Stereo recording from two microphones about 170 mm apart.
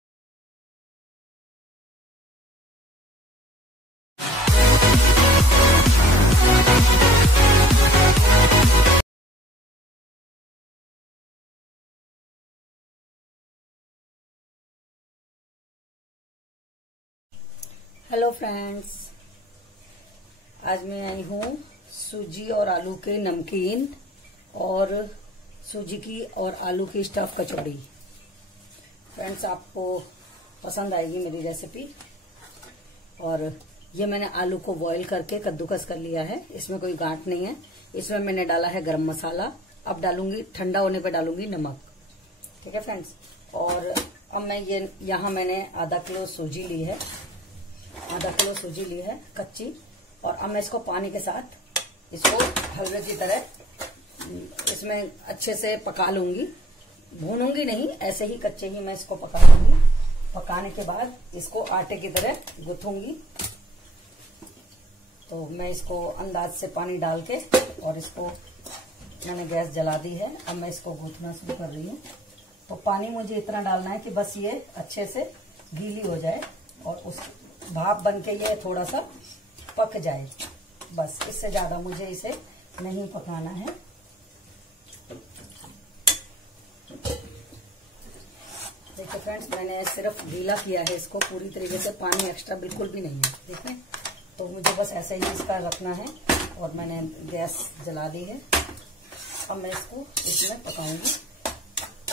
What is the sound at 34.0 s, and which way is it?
Speech, 60° left (ahead or behind).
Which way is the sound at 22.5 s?
65° left (ahead or behind).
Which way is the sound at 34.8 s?
45° left (ahead or behind).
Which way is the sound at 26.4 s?
60° left (ahead or behind).